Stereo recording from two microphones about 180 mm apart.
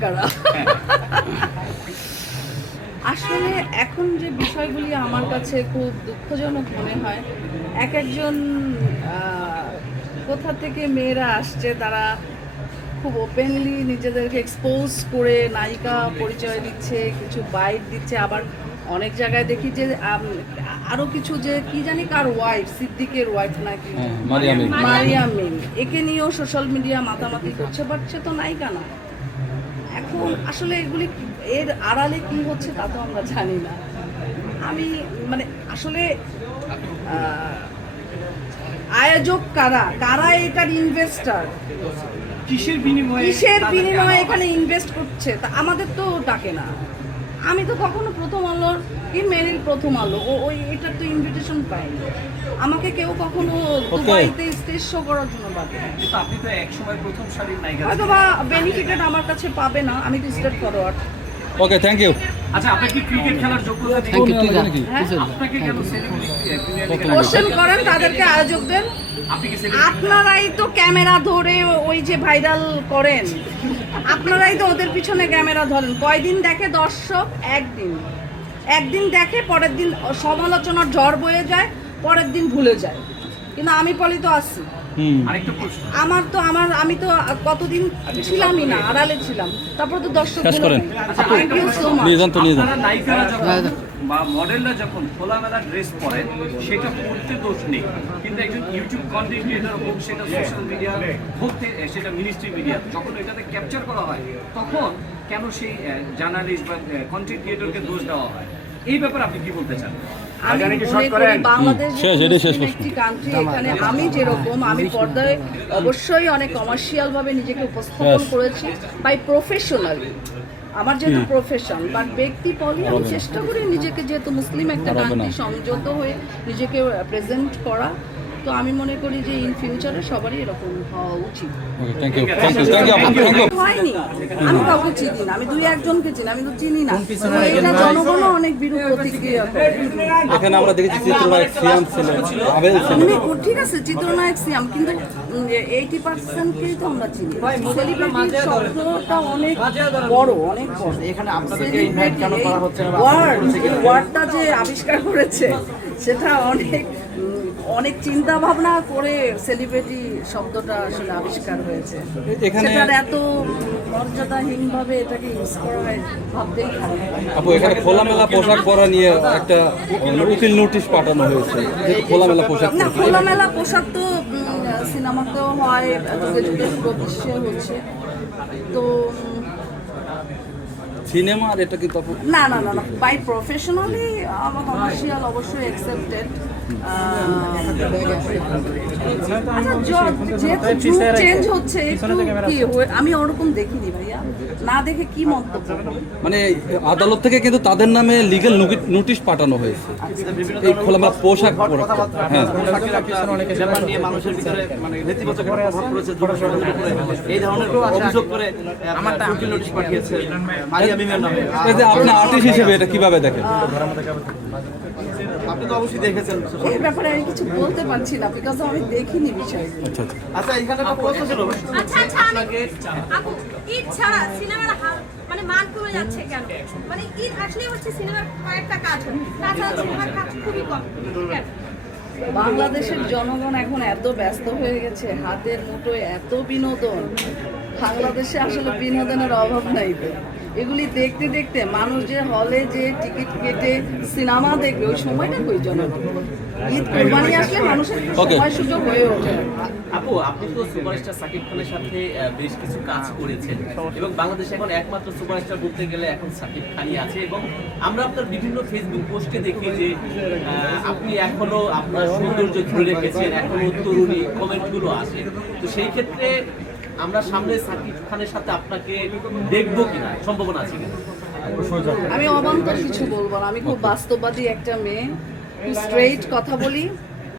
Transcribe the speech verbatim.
আসলে এখন যে বিষয়গুলি আমার কাছে খুব দুঃখজনক মনে হয়, এক একজন কোথা থেকে মেয়েরা আসছে তারা খুব ওপেনলি নিজেদেরকে এক্সপোজ করে নায়িকা পরিচয় দিচ্ছে, কিছু বাইট দিচ্ছে। আবার অনেক জায়গায় দেখি যে আরো কিছু যে কি জানি কার ওয়াইফ, সিদ্দিকের ওয়াইফ নাকি মারিয়াম মিম, একে নিয়েও সোশ্যাল মিডিয়া মাতামাতি করছে, বাট সে তো নায়িকা না। এখন আসলে এগুলি এর আড়ালে কি হচ্ছে তা তো আমরা জানি না। আমি মানে আসলে আয়োজক কারা, কারা এটার ইনভেস্টার, কিসের বিনিময়ে কিসের বিনিময়ে এখানে ইনভেস্ট করছে তা আমাদের তো ডাকে না। আমি তো কখনো প্রথম আলোর কি মেরিল প্রথম আলো ও ওই এটার তো ইনভিটেশন পাইনি। আমাকে কেউ কখনো দুবাইতে স্টেজ শো করার জন্য ডাকে। কিন্তু আপনি তো এক সময় প্রথম সারির নায়িকা, হয়তো বা বেনিফিটেড আমার কাছে পাবে না, আমি তো state forward. Okay, thank you. আচ্ছা, আপনি কি ক্রিকেট খেলার যোগ্যতা নাকি? আপনাকে কেন সেলিব্রিটি কোশ্চেন করেন, তাদেরকে আয়োজক দেন। আপনারাই তো ক্যামেরা ধরে ওই যে ভাইরাল করেন, আপনারাই তো ওদের পিছনে ক্যামেরা ধরেন। কয়দিন দেখে দর্শক? একদিন একদিন দেখে, পরের দিন সমালোচনার ঝড় বয়ে যায়, পরের দিন ভুলে যায়। কিন্তু আমি পলি তো আসছি, আমার তো আমার আমি তো কতদিন ছিলামই না, আড়ালে ছিলাম, তারপর তো দর্শক থ্যাংক ইউ সো মাচ। বা মডেলরা যখন খোলামেলা ড্রেস পরেন সেটা পড়তে দোষ নেই, কিন্তু একজন ইউটিউব কন্টেন্ট ক্রিয়েটর হোক, সেটা সোশ্যাল মিডিয়া হোক, সেটা মিনিস্ট্রি মিডিয়া, যখন এটাতে ক্যাপচার করা হয় তখন কেন সেই জার্নালিস্ট বা কন্টেন্ট ক্রিয়েটরকে দোষ দেওয়া হয়? এই ব্যাপারে আপনি কি বলতে চান? বাংলাদেশ একটি কান্ট্রি, এখানে আমি যেরকম আমি পর্দায় অবশ্যই অনেক কমার্শিয়াল ভাবে নিজেকে উপস্থাপন করেছি বাই প্রফেশনালি, আমার যেহেতু প্রফেশন, বাট ব্যক্তি পলি আমি চেষ্টা করি নিজেকে, যেহেতু মুসলিম একটা কান্ট্রি, সংযত হয়ে নিজেকে প্রেজেন্ট করা। তো আমি মনে করি যে ইন ফিউচারে সবারই এরকম হওয়া উচিত। হয়নি, আমি কাউকে চিনি না, আমি দুই একজনকে চিনি, আমি তো চিনি না। এটা জনগণও অনেক বিরূপ প্রতিক্রিয়া করে। এখানে আমরা দেখেছি চিত্রনায়ক সিয়াম ছিলেন, আবেল ছিলেন, ঠিক আছে চিত্রনায়ক সিয়াম, কিন্তু এইটি পার্সেন্টকেই তো আমরা চিনি। সেলিব্রিটি শব্দটা অনেক বড়, অনেক বড়। এখানে আপনাদেরকে ইনভাইট কেন করা হচ্ছে না? ওয়ার্ড, ওয়ার্ডটা যে আবিষ্কার করেছে সেটা অনেক অনেক চিন্তা ভাবনা করে সেলিব্রিটি শব্দটা আসলে আবিষ্কার হয়েছে। সেটার এত মর্যাদাহীন ভাবে এটাকে ইউজ করা হয় ভাবতেই খারাপ। আপু, এখানে খোলামেলা পোশাক পরা নিয়ে একটা উকিল নোটিশ পাঠানো হয়েছে। খোলামেলা পোশাক না, খোলামেলা পোশাক তো সিনেমাতেও হয়, যুগে যুগে পুরো বিশ্বে হচ্ছে। তো সিনেমা এটা কি তখন না না না বাই প্রফেশনালি আমার কমার্শিয়াল অবশ্যই অ্যাকসেপ্টেড। চেঞ্জ হচ্ছে আমি ওরকম দেখিনি ভাইয়া, না দেখে কি মন্তব্য? মানে আদালত থেকে কিন্তু তাদের নামে লিগ্যাল নোটিশ পাঠানো হয়েছে এই খোলামেলা পোশাক পরা। হ্যাঁ, মানুষের ভিতরে মানে নেতিবাচক প্রভাব পড়েছে, এই ধরনের অভিযোগ করে আমার উকিল নোটিশ পাঠিয়েছে মারিয়া মিমের নামে। আপনি আর্টিস্ট হিসেবে এটা কিভাবে দেখেন? আপনি তো অবশ্যই দেখেছেন। এই ব্যাপারে আমি কিছু বলতে পারছি না, বিকজ আমি দেখিনি বিষয়টা। আচ্ছা আচ্ছা, এখানে একটা প্রশ্ন ছিল। আচ্ছা আচ্ছা, আপনাকে আপু ঈদ ছাড়া সিনেমার মানে মান কমে যাচ্ছে কেন? মানে ঈদ আসলে হচ্ছে সিনেমার কয়েকটা কাজ হয়, তাছাড়া সিনেমার কাজ খুবই কম কেন? বাংলাদেশের জনগণ এখন এত ব্যস্ত হয়ে গেছে, হাতের মুঠোয় এত বিনোদন, বাংলাদেশে আসলে বিনোদনের অভাব নাই। তো এগুলি দেখতে দেখতে মানুষ যে হলে যে টিকিট কেটে সিনেমা দেখবে ওই সময়টা কই জনগণ? ঈদ কুরবানি আসলে মানুষের সময় সুযোগ হয়ে ওঠে। আপু, আপনি তো সুপারস্টার সাকিব খানের সাথে বেশ কিছু কাজ করেছেন এবং বাংলাদেশে এখন একমাত্র সুপারস্টার বলতে গেলে এখন সাকিব খানই আছে, এবং আমরা আপনার বিভিন্ন ফেসবুক পোস্টে দেখি যে আপনি এখনো আপনার সৌন্দর্য ধরে রেখেছেন, এখনো তরুণী কমেন্টগুলো আসে। তো সেই ক্ষেত্রে আমরা সামনে সাকিব খানের সাথে আপনাকে দেখবো কিনা, সম্ভাবনা আছে কিনা? আমি অবান্তর কিছু বলবো না, আমি খুব বাস্তববাদী একটা মেয়ে, স্ট্রেইট কথা বলি।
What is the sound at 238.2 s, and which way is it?
Speech, 20° left (ahead or behind).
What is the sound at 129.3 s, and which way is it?
Speech, 20° left (ahead or behind).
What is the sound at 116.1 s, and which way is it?
Speech, 20° left (ahead or behind).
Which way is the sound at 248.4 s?
20° left (ahead or behind).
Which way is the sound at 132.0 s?
30° left (ahead or behind).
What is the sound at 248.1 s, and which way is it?
Speech, 35° left (ahead or behind).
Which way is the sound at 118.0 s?
45° left (ahead or behind).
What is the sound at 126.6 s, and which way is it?
Speech, 25° left (ahead or behind).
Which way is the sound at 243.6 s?
20° left (ahead or behind).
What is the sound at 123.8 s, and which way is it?
Speech, 25° left (ahead or behind).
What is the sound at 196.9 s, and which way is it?
A man's voice, 30° left (ahead or behind).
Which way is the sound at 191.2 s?
15° left (ahead or behind).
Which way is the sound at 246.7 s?
20° left (ahead or behind).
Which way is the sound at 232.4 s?
20° left (ahead or behind).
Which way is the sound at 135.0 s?
15° left (ahead or behind).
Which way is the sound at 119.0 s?
20° left (ahead or behind).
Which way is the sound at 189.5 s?
10° left (ahead or behind).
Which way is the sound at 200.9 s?
35° left (ahead or behind).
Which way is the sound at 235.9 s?
20° left (ahead or behind).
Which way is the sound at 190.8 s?
5° right (ahead or behind).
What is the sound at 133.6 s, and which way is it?
A woman's voice, 15° left (ahead or behind).